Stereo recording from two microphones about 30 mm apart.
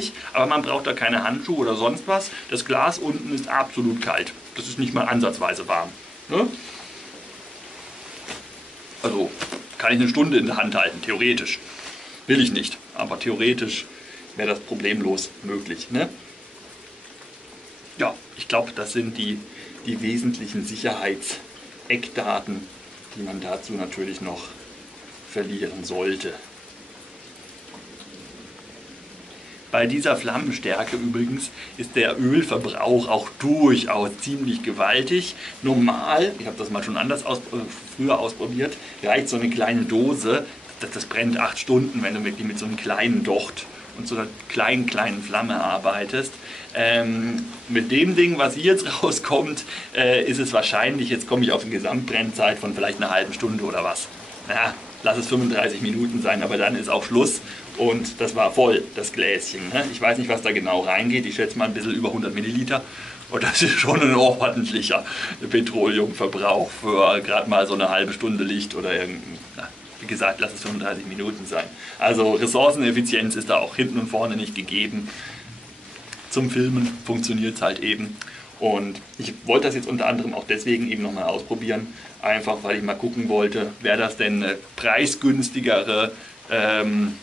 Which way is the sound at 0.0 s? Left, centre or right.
Centre.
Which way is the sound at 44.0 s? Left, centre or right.
Centre.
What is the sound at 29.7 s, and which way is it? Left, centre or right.
Speech, centre.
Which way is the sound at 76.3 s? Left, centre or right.
Centre.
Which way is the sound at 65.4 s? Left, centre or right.
Centre.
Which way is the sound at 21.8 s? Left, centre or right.
Centre.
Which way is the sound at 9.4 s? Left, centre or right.
Centre.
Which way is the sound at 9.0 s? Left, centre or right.
Centre.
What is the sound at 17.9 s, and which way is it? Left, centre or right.
Speech, centre.